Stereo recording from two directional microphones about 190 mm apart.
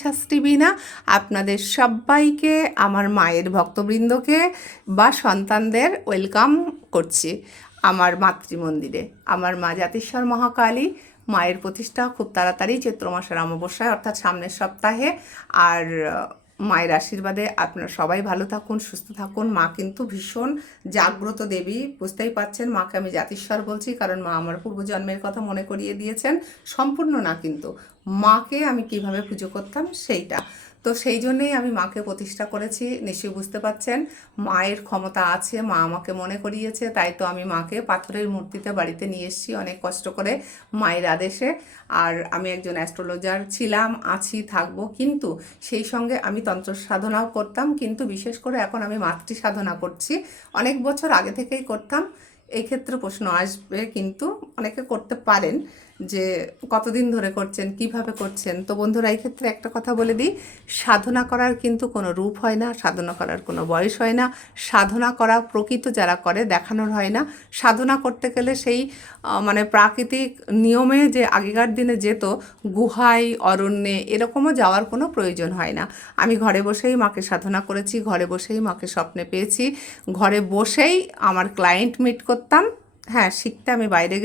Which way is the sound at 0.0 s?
5° left (ahead or behind).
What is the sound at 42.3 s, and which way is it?
A woman's voice, 10° left (ahead or behind).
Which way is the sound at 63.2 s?
5° left (ahead or behind).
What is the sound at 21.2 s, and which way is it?
Speech, 20° left (ahead or behind).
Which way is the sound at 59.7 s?
10° left (ahead or behind).